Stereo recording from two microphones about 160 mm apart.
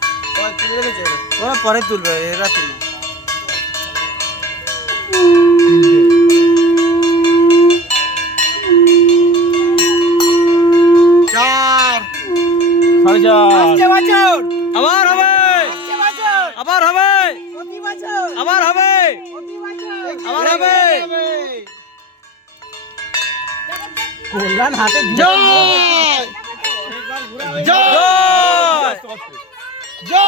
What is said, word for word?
ওরা পরে তুলবে, এরা তুলবে। চার সাড়ে চার আবার হবে, আবার হবে, আবার হবে, আবার হবে। কল্যাণ হাতে জয় জয় জয়।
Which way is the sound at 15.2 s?
50° left (ahead or behind).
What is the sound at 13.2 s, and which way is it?
Speech, 35° left (ahead or behind).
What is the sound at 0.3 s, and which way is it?
Music, 20° left (ahead or behind).